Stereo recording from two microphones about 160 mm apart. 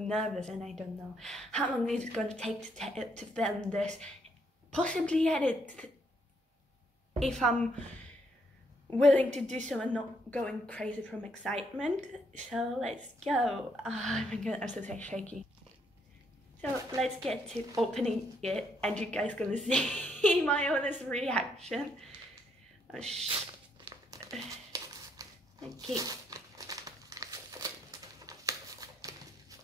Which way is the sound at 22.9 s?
Centre (ahead or behind).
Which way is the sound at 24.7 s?
20° right (ahead or behind).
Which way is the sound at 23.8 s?
20° right (ahead or behind).